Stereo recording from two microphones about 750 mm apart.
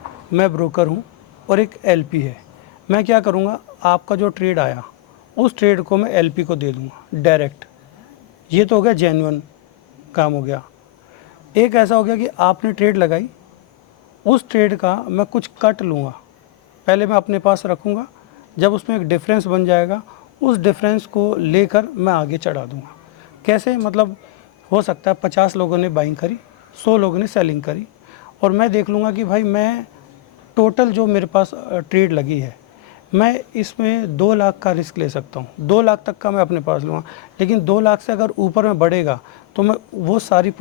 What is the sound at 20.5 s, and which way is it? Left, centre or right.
Speech, left.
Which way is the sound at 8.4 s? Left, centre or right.
Left.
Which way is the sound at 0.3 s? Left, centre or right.
Left.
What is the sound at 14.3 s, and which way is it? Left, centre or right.
Speech, left.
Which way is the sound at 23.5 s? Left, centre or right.
Left.